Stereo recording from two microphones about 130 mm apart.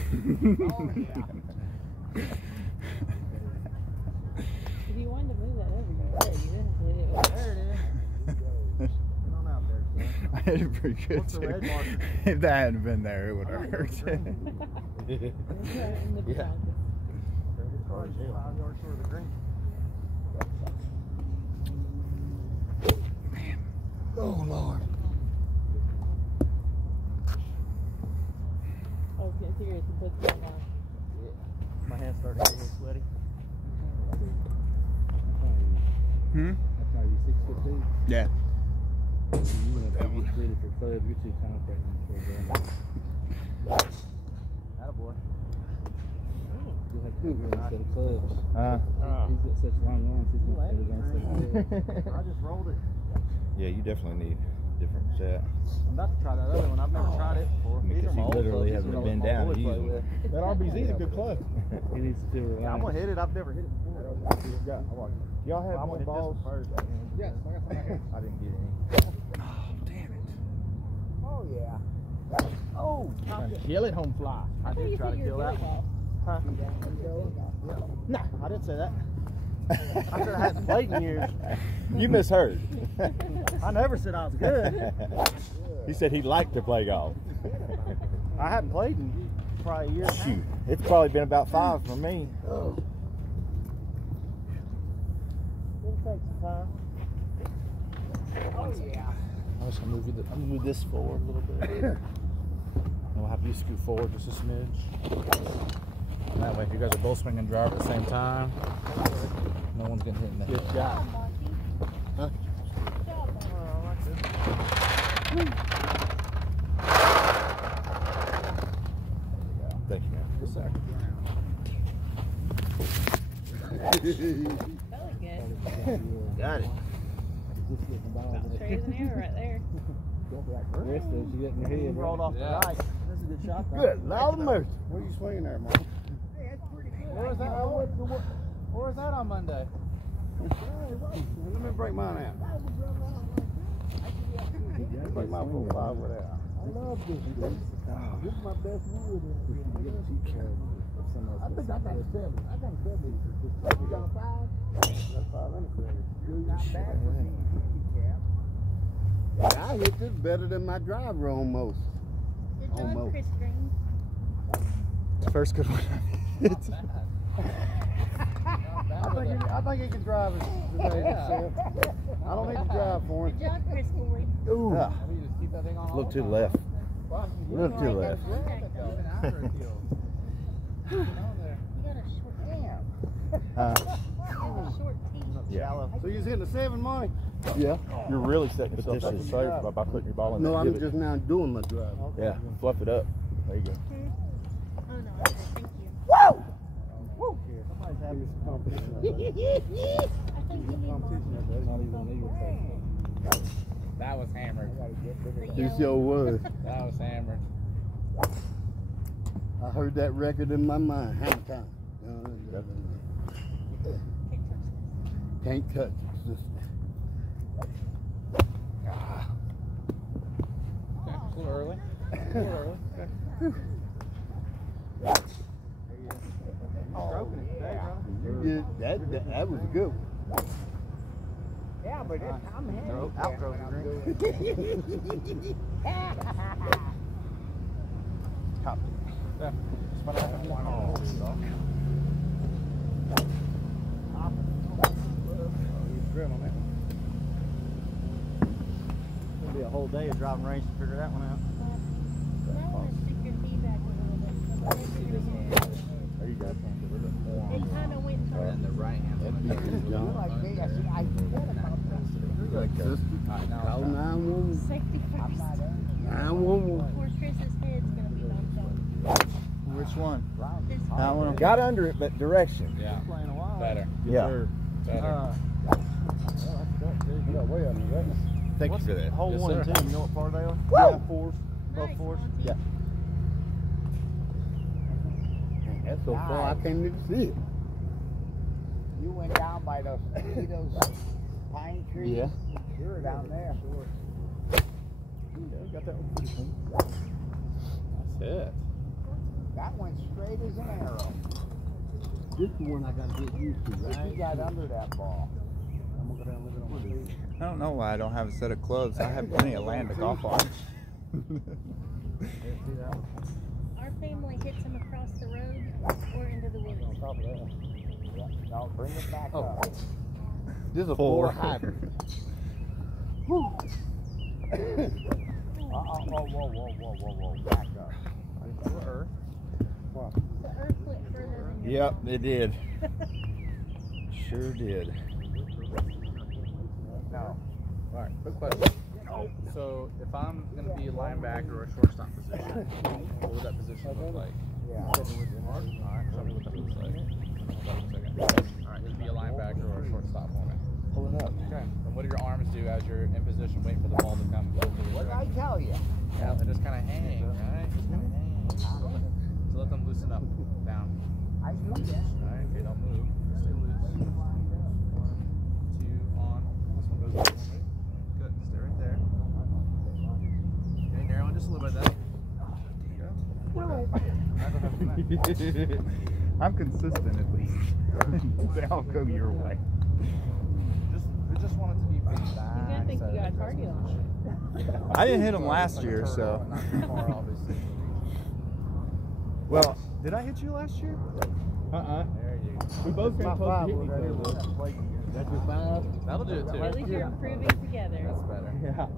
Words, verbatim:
Oh, yeah. If you wanted to move that over, you could. You didn't have to hit it over. There it is. Get on out there, son. I hit it pretty good. What's the red mark? If that hadn't been there, it would have hurt. Yeah. Five yards short of the green. Man. Oh, Lord. I was getting serious and put that on. Yeah. My hands started getting a little sweaty. Hmm? That's how you six foot two? Yeah. You went up and get ready for club. You're too tiny for it. Attaboy. You'll have to do a set of clubs. Uh, he's got such long arms. He's going to put it on. I just rolled it. Yeah, you definitely need a different set. I'm about to try that other one. I've never oh. tried it before. Because you literally have to bend down and use it. That R B Z is a good club. He needs to feel relaxed. Yeah, I'm going to hit it. I've never hit it before. Y'all have more balls? Yes, I got some right here. I didn't get any. Oh, damn it. Oh, yeah. Oh, trying to kill it, home fly. I did try to kill that one. Huh? No, I didn't say that. I said I hadn't played in years. You misheard. I never said I was good. He said he liked to play golf. I hadn't played in probably a year. Shoot, it's probably been about five for me. Oh. It'll take some time. Oh yeah. I'm just gonna move it. I'm gonna move this forward a little bit. We'll have you scoot forward just a smidge. And that way, if you guys are both swinging drive at the same time, no one's getting hit in the head. Good job. Huh? Good job, oh, I like this. Thank you, man. Yes, sir. That looked good. Got it. Straight as an arrow right there. The rest of it, you get in your head. Rolled off yeah. the right. That's a good shot. Though. Good. Loud and mercy. Where are you swinging there, Mark? Hey, that's pretty good. Where was that, where was that on Monday? Let me break mine out. Let me break my full five with that. I love this. This is my best wood. I think I got a seven. I got a seven. You got a five? I got a five and a seven. Not bad for me. I hit this better than my driver almost. Good job, almost. Chris Green. First good one. Not bad. I think he, I think he can drive it today. Yeah. I don't need to drive for him. Good job, Chris Boyd. Ooh. Yeah. Look to the left. Look to the left. You got a short damn. Uh, you got a short tee. Yeah. So you're hitting a seven, Monty? Yeah. You're really setting yourself up safe by putting your ball in there. No, I'm just now doing my drive. Okay. Yeah. Fluff it up. There you go. Oh no, okay, thank you. Woo! Woo! Somebody's having some competition. I think you need competition. Not even legal. That was hammered. You sure was. That was hammered. I heard that record in my mind. Hammer time. Can't touch it. Ah. Okay, a little early. A little early. Okay. Stroking it today, brother. That, that, that was a good one. Yeah, but it's, I'm heavy. No, outro drink. Top. Yeah. But I have one on. Grim on that one. It'll be a whole day of driving range to figure that one out. There you go. It kind of went through. And the right hand. Like me, I see, I forget about that. Like sister, call nine one one. Safety first. nine one one. Poor Chris's head's going to be knocked out. Which one? That one. Got under it, but direction. Yeah. Better. Yeah. Better. Uh, You got way under that. Thank What's you for that. Hole yes, one sir. and two, you know what part they are? Yeah, fours. Both nice. fours? Yeah. That's so nice. far I can't even see it. You went down by those, those pine trees? Yeah. You're down there. Yeah, got that one pretty clean. That's it. That went straight as an arrow. This is the one I got to get used to, right? You got under that ball. I'm gonna go down and live it on my feet. I don't know why I don't have a set of clubs. I have plenty of land to golf on. Our family hits them across the road or into the woods. On top of that. Yeah. No, bring it back oh. up. This is a four hybrid. Whew. uh, uh, whoa, whoa, whoa, whoa, whoa, whoa, back up. It's the earth. What? The earth went further than your Yep, mouth. It did. Sure did. No. All right, quick question. Oh. So, if I'm going to be a linebacker or a shortstop position, what would that position look like? Yeah. All right, tell me what that looks like. All right, you'd be a linebacker or a shortstop for me. Pull it up. Okay. And what do your arms do as you're in position, waiting for the ball to come? What did I tell you? Yeah, they just kind of hang, right? Just kind of hang. So let, so let them loosen up, down. I knew that. All right, okay, don't move. Stay loose. One, two, on. This one goes up. Good, stay right there. Okay, narrow in just a little bit of that. I'm consistent at least. They all go your way. Just, we just want it to be pretty back. You gotta think you got a target on it. I didn't hit them last year, so. Well, did I hit you last year? Uh-uh. There you go. We both got supposed to hit each other. That's your five? That'll do it too. At least you're improving together. That's better. Yeah.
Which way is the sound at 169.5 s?
30° left (ahead or behind).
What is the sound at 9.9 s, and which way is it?
Speech, 5° right (ahead or behind).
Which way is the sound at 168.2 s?
20° left (ahead or behind).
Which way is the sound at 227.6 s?
15° left (ahead or behind).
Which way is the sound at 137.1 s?
20° left (ahead or behind).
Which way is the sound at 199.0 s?
30° left (ahead or behind).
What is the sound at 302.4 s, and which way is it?
Speech, 55° left (ahead or behind).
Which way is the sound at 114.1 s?
50° left (ahead or behind).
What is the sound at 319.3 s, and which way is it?
Speech, 35° left (ahead or behind).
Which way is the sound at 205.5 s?
25° left (ahead or behind).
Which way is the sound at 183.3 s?
30° left (ahead or behind).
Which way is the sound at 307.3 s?
5° left (ahead or behind).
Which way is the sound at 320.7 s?
25° left (ahead or behind).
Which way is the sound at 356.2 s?
5° right (ahead or behind).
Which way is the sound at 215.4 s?
30° left (ahead or behind).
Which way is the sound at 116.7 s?
20° right (ahead or behind).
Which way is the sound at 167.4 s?
20° left (ahead or behind).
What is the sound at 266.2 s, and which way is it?
Speech, 20° left (ahead or behind).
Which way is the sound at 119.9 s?
40° left (ahead or behind).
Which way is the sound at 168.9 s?
30° left (ahead or behind).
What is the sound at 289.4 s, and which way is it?
Speech, 30° left (ahead or behind).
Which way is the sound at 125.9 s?
10° left (ahead or behind).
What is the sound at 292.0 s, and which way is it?
Speech, 35° left (ahead or behind).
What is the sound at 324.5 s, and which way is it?
Speech, 20° left (ahead or behind).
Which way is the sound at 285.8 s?
25° left (ahead or behind).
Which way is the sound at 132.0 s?
5° right (ahead or behind).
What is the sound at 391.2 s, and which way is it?
Speech, 10° right (ahead or behind).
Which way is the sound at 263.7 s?
25° left (ahead or behind).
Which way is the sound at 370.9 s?
15° right (ahead or behind).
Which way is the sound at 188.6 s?
20° left (ahead or behind).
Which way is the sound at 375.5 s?
5° right (ahead or behind).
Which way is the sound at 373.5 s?
15° right (ahead or behind).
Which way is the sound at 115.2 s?
Centre (ahead or behind).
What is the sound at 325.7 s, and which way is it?
Speech, 55° left (ahead or behind).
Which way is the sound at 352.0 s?
10° right (ahead or behind).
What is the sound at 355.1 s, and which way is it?
Speech, 30° left (ahead or behind).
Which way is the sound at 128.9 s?
5° left (ahead or behind).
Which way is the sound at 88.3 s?
20° left (ahead or behind).